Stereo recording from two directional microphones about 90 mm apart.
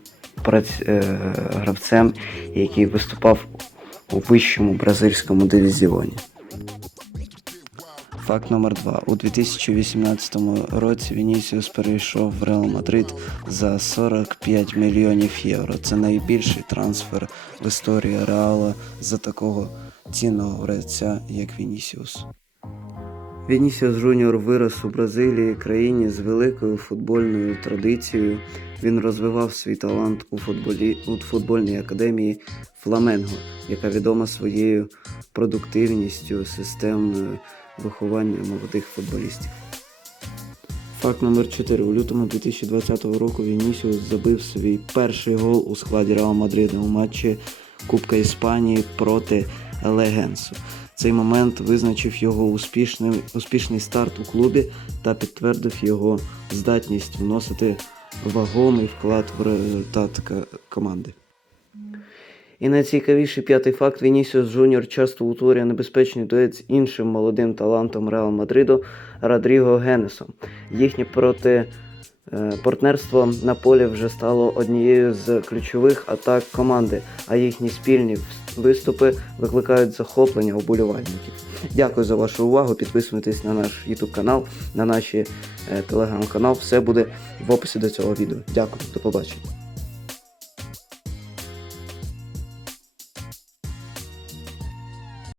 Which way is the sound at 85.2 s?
Centre (ahead or behind).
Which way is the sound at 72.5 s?
5° left (ahead or behind).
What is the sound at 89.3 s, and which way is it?
Music, centre (ahead or behind).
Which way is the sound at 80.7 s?
40° right (ahead or behind).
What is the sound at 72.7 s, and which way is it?
Speech, 15° left (ahead or behind).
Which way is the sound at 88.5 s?
50° right (ahead or behind).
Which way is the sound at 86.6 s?
30° right (ahead or behind).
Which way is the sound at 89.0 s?
40° right (ahead or behind).